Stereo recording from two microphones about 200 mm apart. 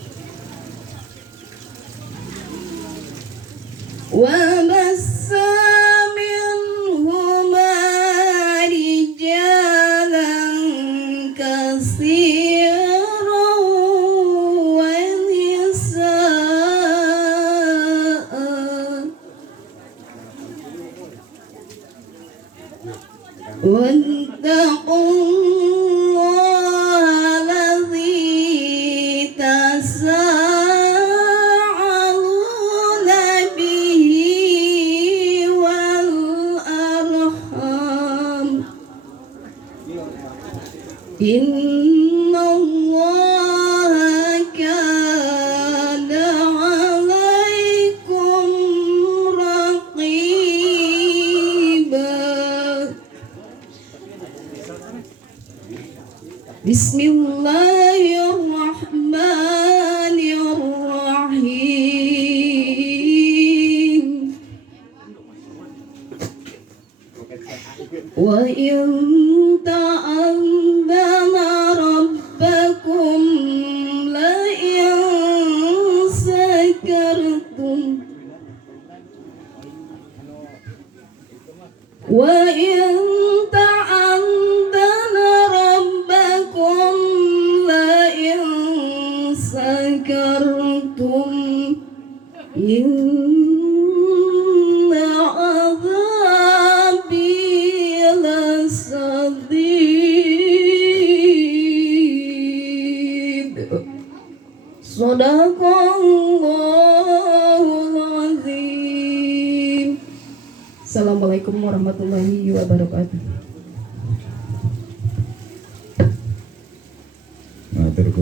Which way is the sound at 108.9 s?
60° right (ahead or behind).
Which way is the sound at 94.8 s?
60° right (ahead or behind).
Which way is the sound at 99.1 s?
60° right (ahead or behind).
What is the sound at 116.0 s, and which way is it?
Stir, 55° right (ahead or behind).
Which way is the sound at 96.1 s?
60° right (ahead or behind).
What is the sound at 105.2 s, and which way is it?
Humming, 60° right (ahead or behind).